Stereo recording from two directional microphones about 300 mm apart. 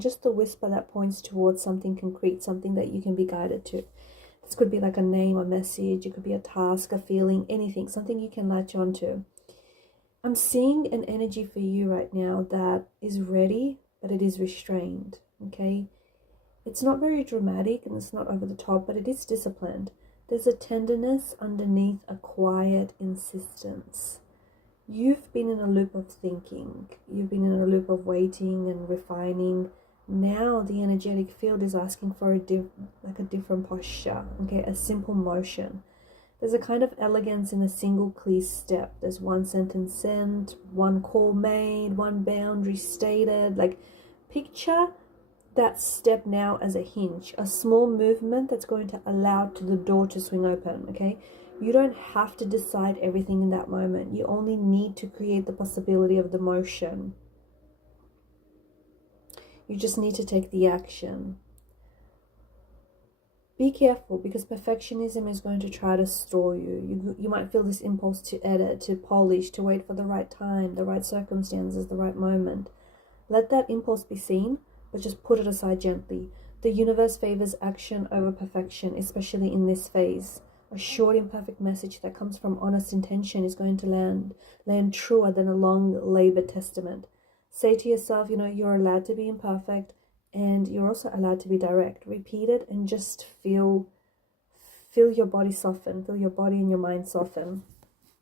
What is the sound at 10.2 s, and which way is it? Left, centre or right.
Speech, right.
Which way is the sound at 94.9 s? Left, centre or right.
Right.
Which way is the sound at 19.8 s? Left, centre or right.
Right.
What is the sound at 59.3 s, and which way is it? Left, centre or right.
Speech, right.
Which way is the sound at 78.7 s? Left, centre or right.
Right.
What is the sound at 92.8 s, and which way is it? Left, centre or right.
Speech, right.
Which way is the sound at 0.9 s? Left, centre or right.
Right.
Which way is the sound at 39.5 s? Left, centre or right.
Right.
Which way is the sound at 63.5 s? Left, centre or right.
Right.